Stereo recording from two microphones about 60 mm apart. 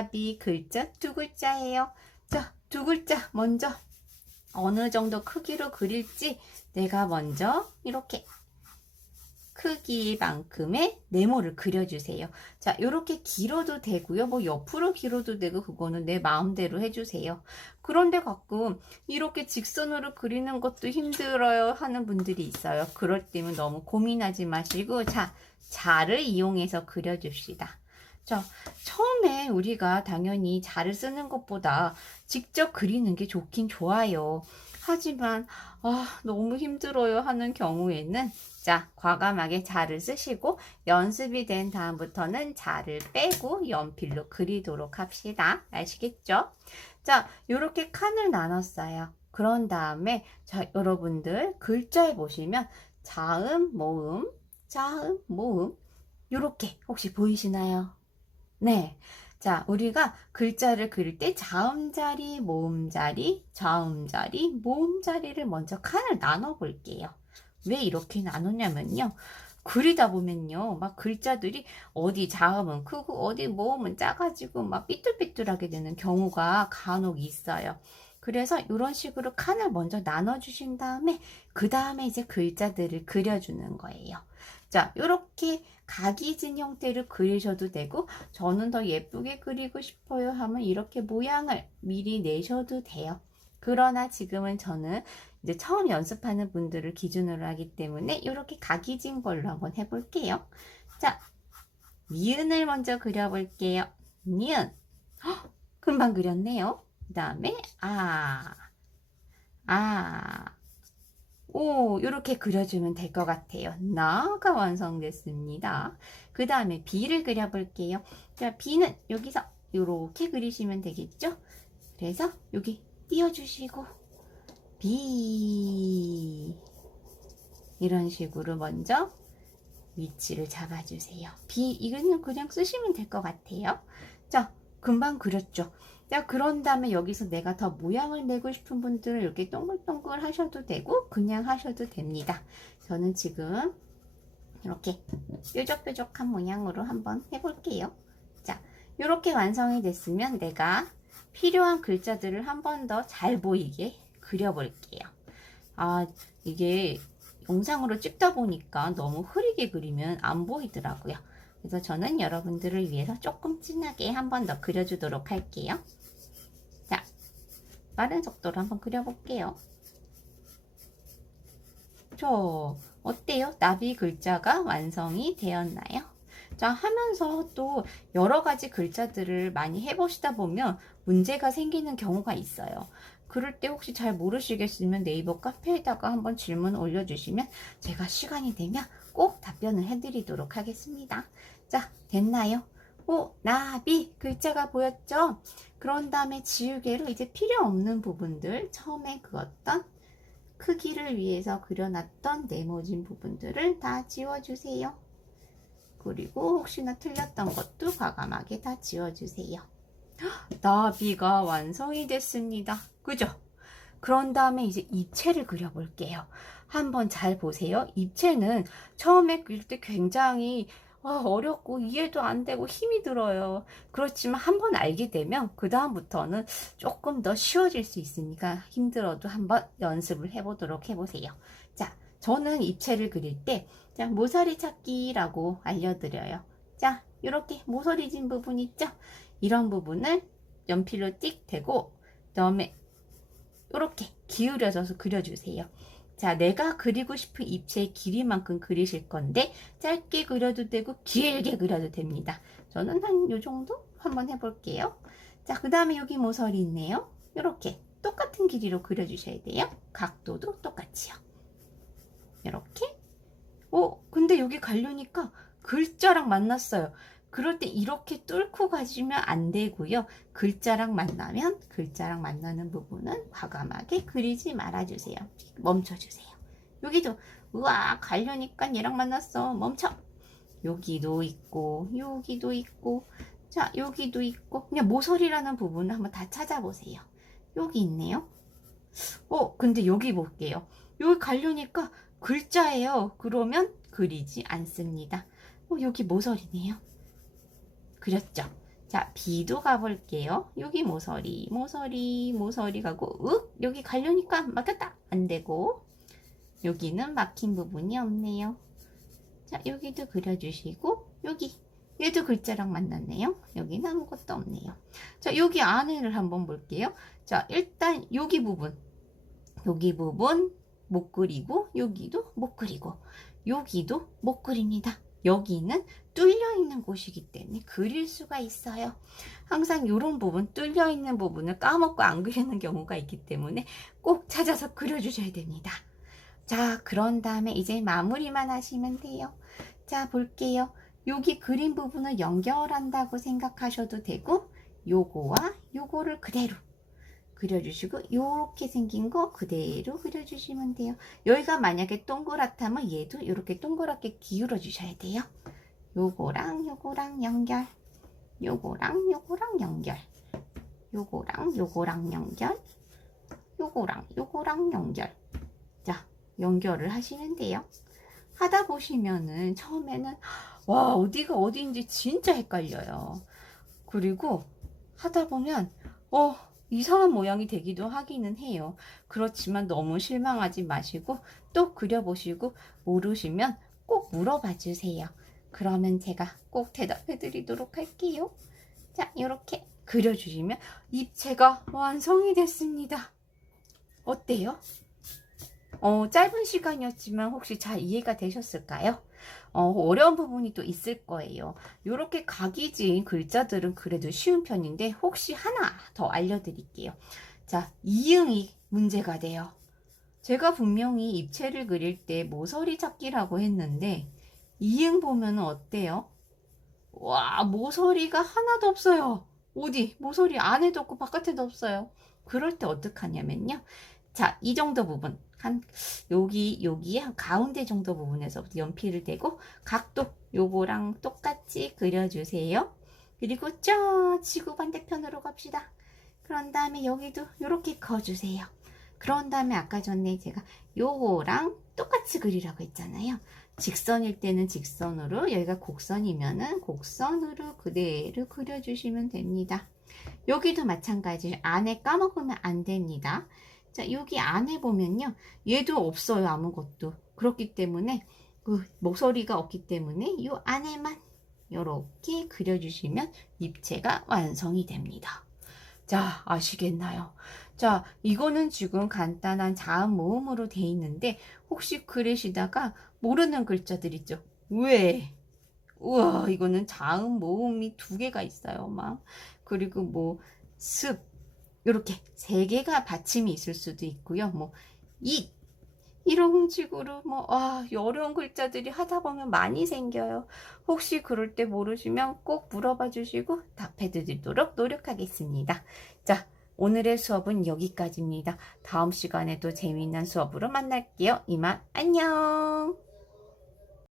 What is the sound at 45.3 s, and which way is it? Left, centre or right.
Speech, centre.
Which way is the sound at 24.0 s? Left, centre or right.
Centre.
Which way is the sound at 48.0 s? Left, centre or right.
Left.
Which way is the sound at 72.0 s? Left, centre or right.
Left.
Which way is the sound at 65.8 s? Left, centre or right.
Left.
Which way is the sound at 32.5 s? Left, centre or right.
Centre.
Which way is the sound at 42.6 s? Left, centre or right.
Centre.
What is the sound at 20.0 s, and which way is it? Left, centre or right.
Speech, centre.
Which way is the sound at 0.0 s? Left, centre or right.
Left.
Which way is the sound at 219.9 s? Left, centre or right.
Centre.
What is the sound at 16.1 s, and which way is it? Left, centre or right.
Speech, left.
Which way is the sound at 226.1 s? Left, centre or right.
Left.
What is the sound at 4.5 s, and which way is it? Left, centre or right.
Speech, left.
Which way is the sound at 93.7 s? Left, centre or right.
Left.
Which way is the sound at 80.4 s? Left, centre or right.
Left.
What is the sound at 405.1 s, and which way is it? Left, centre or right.
Speech, left.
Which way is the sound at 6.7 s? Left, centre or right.
Left.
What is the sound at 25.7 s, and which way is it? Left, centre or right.
Speech, centre.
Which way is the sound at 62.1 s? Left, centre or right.
Left.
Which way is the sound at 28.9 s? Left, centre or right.
Centre.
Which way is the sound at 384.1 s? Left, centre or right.
Centre.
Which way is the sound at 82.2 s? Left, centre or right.
Left.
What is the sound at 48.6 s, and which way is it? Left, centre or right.
A woman's voice, left.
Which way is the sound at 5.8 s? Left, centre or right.
Left.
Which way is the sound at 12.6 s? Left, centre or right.
Left.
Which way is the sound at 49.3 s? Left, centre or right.
Left.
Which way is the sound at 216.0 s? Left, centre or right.
Left.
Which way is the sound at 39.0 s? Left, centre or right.
Centre.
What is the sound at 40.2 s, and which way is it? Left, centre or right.
Speech, left.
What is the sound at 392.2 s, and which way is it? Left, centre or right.
Speech, centre.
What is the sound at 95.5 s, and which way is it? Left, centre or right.
Speech, left.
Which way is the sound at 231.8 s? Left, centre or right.
Left.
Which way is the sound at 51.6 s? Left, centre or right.
Left.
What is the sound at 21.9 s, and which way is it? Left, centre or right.
Speech, left.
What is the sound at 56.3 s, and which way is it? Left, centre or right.
A woman's voice, left.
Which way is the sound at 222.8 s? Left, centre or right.
Centre.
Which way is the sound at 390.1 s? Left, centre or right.
Centre.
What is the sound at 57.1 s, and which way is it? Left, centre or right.
A woman's voice, left.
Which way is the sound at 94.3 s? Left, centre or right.
Left.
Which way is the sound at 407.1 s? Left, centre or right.
Centre.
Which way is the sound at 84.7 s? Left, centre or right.
Left.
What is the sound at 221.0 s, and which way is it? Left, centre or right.
Speech, left.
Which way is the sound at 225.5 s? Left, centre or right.
Left.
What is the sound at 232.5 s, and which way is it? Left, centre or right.
A woman's voice, left.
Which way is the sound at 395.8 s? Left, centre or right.
Left.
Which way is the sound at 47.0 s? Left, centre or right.
Left.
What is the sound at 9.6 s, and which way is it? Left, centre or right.
Speech, left.